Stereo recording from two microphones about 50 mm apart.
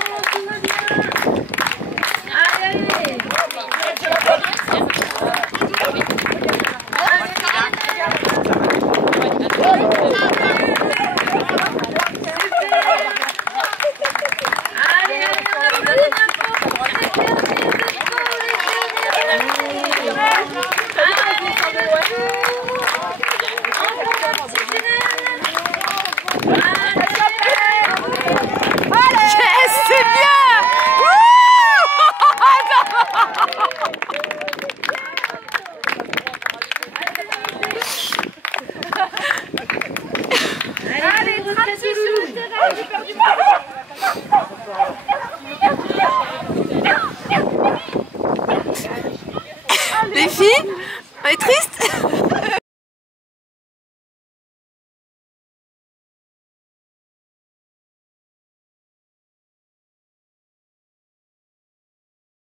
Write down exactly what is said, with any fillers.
Les filles, on est triste.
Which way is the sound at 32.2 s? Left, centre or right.
Centre.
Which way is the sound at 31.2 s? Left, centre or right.
Centre.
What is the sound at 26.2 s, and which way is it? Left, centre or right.
Run, right.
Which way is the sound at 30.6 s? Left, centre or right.
Right.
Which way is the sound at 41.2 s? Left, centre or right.
Right.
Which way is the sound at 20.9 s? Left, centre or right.
Right.